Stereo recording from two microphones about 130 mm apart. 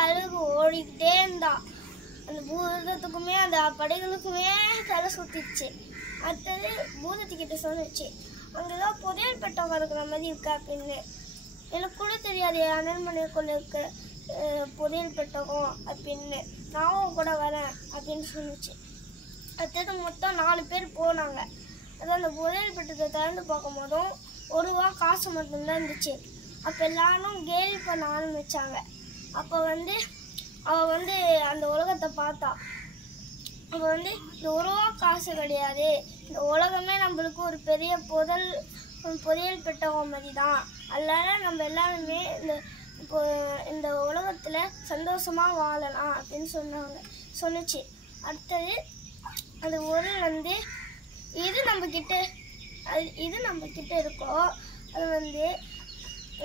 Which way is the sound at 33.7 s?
35° left (ahead or behind).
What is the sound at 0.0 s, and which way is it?
Child singing, 35° left (ahead or behind).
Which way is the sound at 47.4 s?
35° left (ahead or behind).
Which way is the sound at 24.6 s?
35° left (ahead or behind).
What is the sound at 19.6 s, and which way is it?
A child's voice, 40° left (ahead or behind).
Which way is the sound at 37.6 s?
35° left (ahead or behind).